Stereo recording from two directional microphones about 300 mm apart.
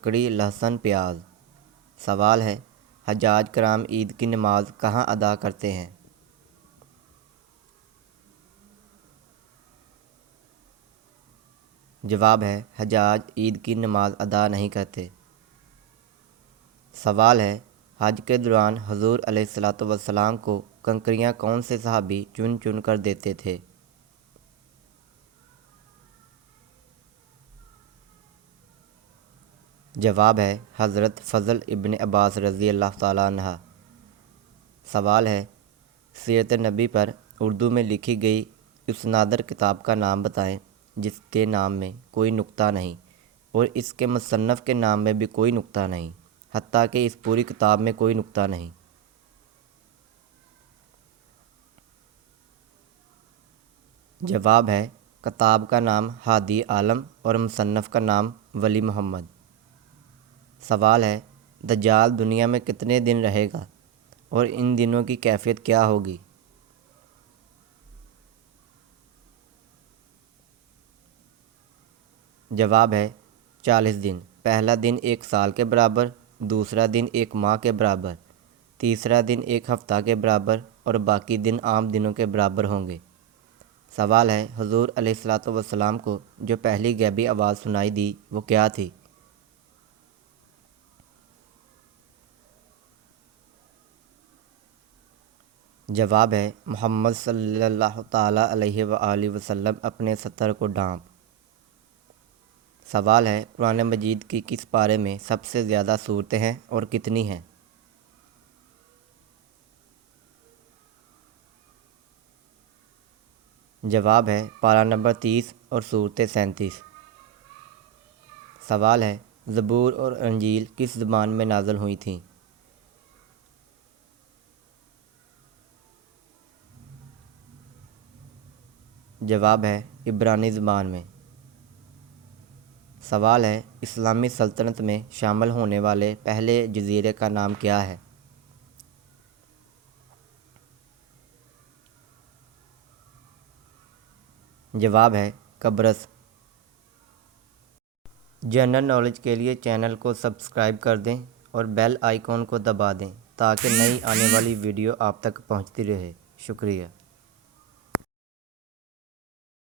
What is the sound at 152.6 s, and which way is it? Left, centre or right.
Speech, right.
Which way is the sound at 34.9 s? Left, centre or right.
Right.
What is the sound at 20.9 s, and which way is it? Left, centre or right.
Speech, centre.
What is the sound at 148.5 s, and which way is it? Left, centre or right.
Speech, right.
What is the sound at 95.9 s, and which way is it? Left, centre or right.
Speech, right.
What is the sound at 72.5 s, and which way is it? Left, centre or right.
Speech, centre.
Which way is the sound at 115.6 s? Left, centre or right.
Right.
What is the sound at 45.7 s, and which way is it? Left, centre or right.
Speech, centre.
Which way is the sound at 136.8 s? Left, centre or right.
Centre.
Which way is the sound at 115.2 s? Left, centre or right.
Right.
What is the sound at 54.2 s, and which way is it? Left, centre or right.
Speech, right.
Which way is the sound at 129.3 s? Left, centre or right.
Centre.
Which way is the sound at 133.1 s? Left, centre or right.
Centre.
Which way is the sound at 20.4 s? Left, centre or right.
Right.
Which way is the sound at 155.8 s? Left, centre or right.
Centre.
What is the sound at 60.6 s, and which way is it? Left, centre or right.
Speech, right.